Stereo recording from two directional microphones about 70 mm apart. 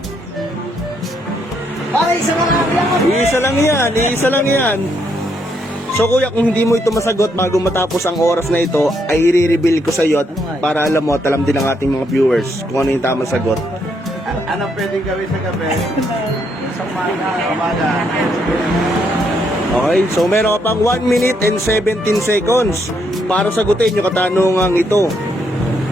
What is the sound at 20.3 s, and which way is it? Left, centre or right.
Speech, left.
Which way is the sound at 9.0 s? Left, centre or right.
Left.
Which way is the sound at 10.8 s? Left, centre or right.
Left.